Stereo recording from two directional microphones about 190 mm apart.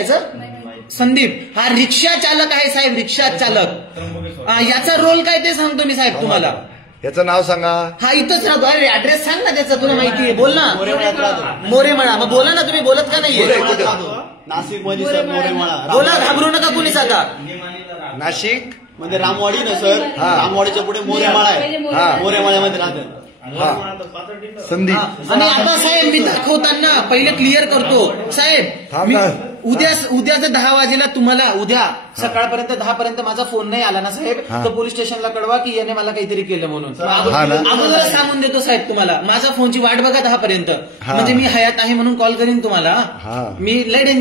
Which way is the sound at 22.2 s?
20° right (ahead or behind).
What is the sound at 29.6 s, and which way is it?
A man's voice, 65° right (ahead or behind).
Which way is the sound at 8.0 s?
55° right (ahead or behind).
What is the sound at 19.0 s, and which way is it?
A man's voice, 20° right (ahead or behind).